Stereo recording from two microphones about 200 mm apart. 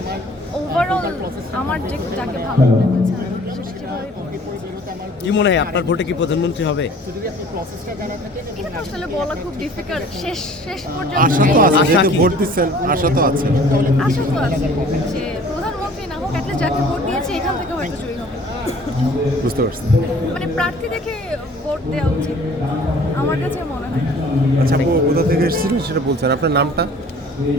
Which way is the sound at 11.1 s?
45° right (ahead or behind).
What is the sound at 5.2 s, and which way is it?
A man's voice, 60° left (ahead or behind).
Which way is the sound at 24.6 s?
50° right (ahead or behind).